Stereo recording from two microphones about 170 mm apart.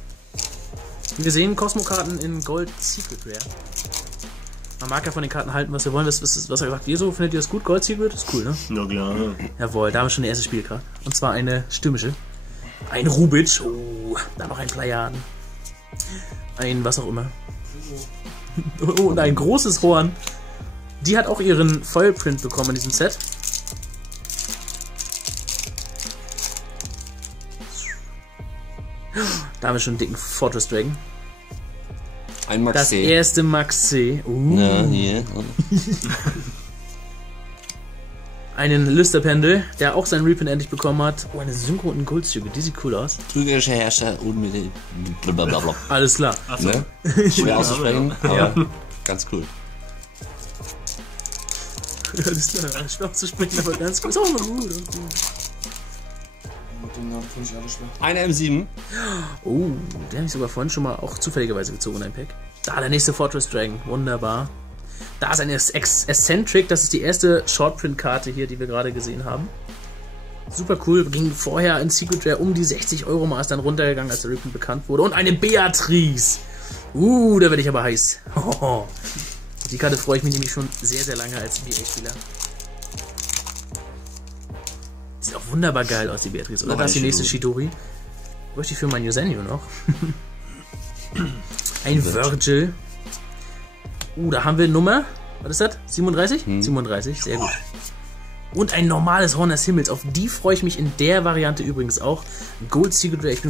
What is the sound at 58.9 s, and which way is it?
Speech, 15° right (ahead or behind).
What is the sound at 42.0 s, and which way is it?
Speech, 5° right (ahead or behind).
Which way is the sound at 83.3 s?
40° left (ahead or behind).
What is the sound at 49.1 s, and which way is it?
Speech, 50° left (ahead or behind).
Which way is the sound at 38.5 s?
15° right (ahead or behind).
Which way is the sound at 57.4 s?
50° left (ahead or behind).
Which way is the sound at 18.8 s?
10° right (ahead or behind).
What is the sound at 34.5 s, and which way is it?
Speech, 45° left (ahead or behind).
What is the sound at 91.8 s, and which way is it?
Speech, 15° right (ahead or behind).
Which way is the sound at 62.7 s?
15° right (ahead or behind).